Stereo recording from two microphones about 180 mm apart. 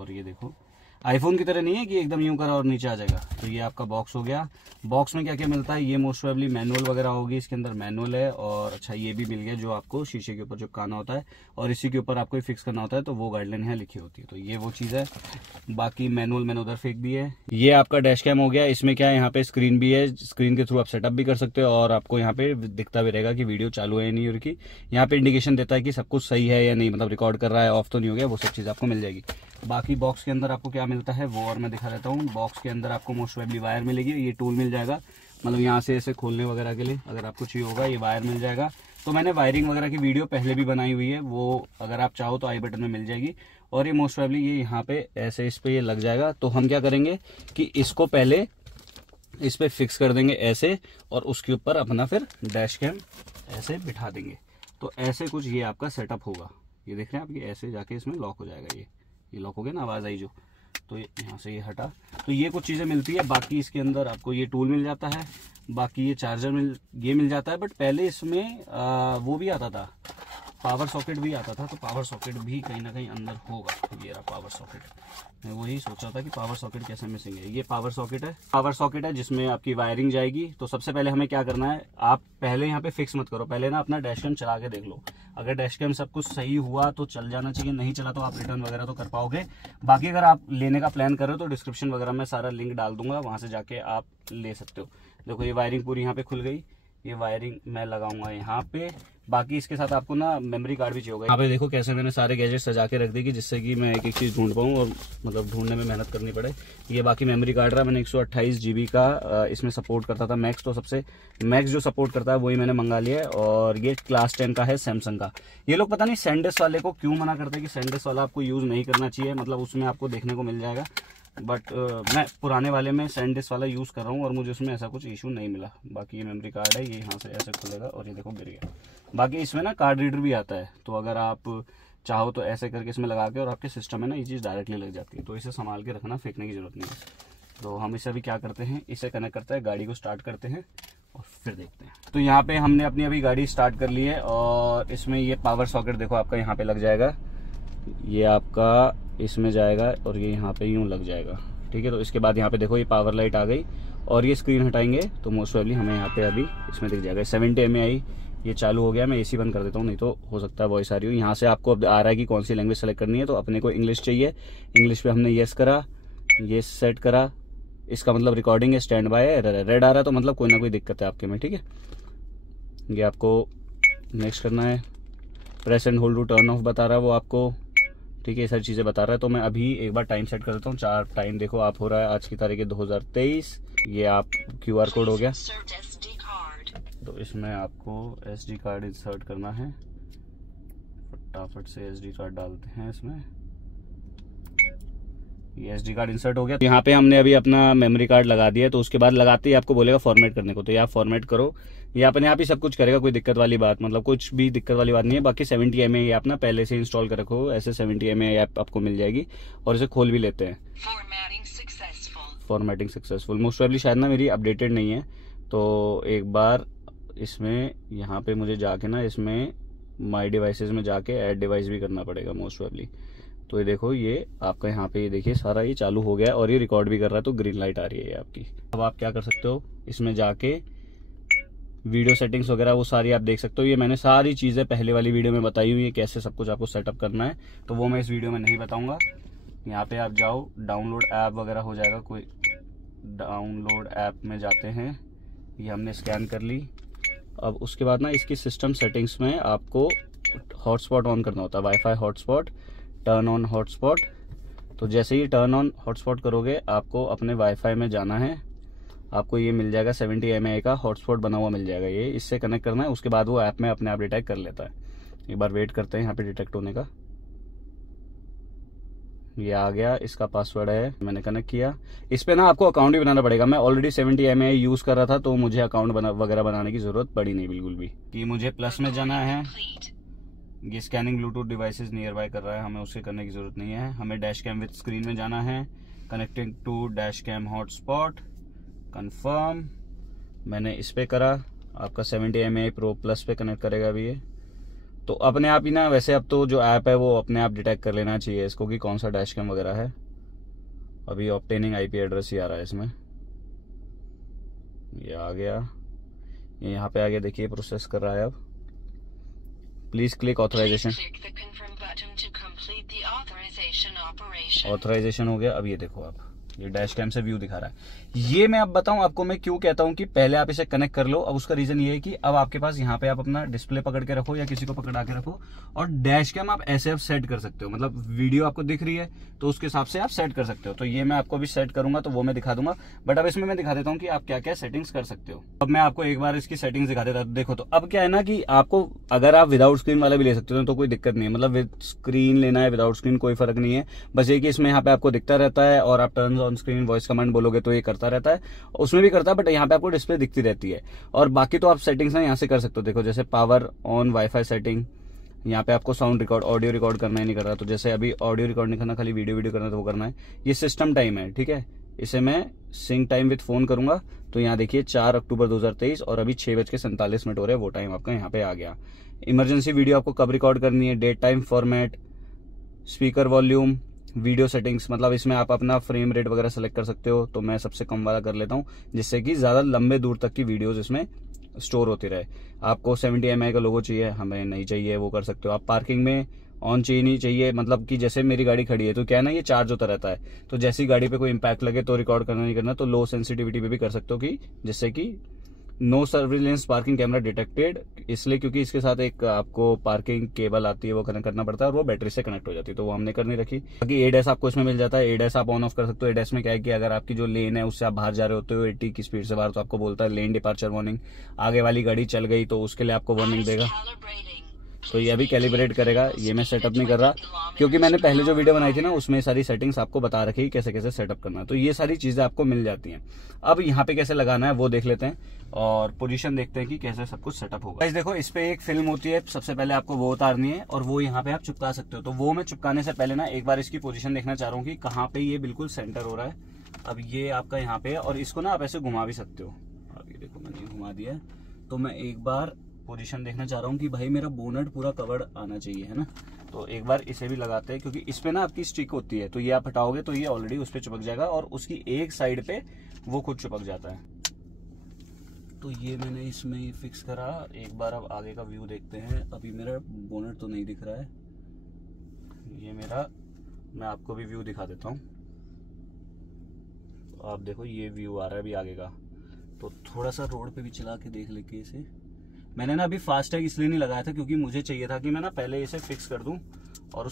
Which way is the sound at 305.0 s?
30° left (ahead or behind).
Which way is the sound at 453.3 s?
5° left (ahead or behind).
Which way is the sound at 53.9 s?
10° right (ahead or behind).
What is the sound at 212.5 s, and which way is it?
Speech, 35° left (ahead or behind).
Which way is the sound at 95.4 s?
5° right (ahead or behind).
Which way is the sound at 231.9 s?
35° left (ahead or behind).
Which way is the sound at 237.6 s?
5° right (ahead or behind).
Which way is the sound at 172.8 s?
30° left (ahead or behind).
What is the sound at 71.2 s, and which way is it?
Speech, 10° right (ahead or behind).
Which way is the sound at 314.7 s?
30° left (ahead or behind).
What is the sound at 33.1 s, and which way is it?
Speech, 5° right (ahead or behind).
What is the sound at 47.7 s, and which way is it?
Speech, 25° left (ahead or behind).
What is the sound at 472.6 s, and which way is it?
A man's voice, centre (ahead or behind).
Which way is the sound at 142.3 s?
10° right (ahead or behind).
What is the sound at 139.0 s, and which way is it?
Speech, 20° right (ahead or behind).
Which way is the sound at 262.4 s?
20° left (ahead or behind).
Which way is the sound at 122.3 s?
Centre (ahead or behind).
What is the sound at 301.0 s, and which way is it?
Speech, 25° left (ahead or behind).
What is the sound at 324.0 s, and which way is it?
Speech, 15° left (ahead or behind).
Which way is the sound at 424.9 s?
20° left (ahead or behind).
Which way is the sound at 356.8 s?
25° left (ahead or behind).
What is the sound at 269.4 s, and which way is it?
Speech, 25° left (ahead or behind).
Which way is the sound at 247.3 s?
30° left (ahead or behind).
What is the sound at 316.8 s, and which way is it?
Speech, centre (ahead or behind).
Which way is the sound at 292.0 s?
30° left (ahead or behind).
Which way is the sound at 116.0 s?
5° left (ahead or behind).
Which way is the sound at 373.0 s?
20° left (ahead or behind).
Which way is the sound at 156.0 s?
50° left (ahead or behind).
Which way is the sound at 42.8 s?
10° right (ahead or behind).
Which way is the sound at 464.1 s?
Centre (ahead or behind).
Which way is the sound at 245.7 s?
Centre (ahead or behind).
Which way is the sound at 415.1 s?
25° left (ahead or behind).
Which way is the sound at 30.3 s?
10° right (ahead or behind).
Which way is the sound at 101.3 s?
45° left (ahead or behind).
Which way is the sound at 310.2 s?
30° left (ahead or behind).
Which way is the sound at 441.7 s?
5° right (ahead or behind).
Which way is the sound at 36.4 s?
25° left (ahead or behind).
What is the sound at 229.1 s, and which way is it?
Speech, 35° left (ahead or behind).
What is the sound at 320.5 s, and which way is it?
Speech, centre (ahead or behind).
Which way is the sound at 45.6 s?
30° left (ahead or behind).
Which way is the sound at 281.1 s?
Centre (ahead or behind).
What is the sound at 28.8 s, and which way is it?
Speech, 10° left (ahead or behind).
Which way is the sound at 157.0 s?
15° left (ahead or behind).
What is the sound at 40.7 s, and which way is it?
Speech, 10° right (ahead or behind).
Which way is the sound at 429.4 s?
15° left (ahead or behind).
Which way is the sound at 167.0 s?
35° left (ahead or behind).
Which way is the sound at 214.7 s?
30° left (ahead or behind).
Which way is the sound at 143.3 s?
10° right (ahead or behind).